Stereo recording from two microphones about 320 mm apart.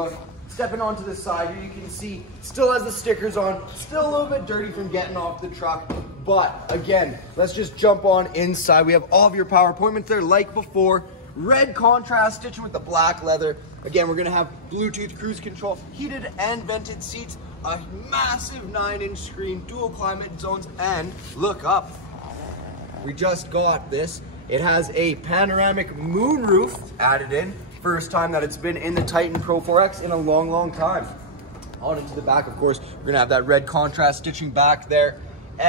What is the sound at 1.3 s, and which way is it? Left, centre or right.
A man's voice, centre.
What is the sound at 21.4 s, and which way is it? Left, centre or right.
A man's voice, centre.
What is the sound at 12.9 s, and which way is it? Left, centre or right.
A man's voice, centre.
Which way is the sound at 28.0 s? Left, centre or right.
Centre.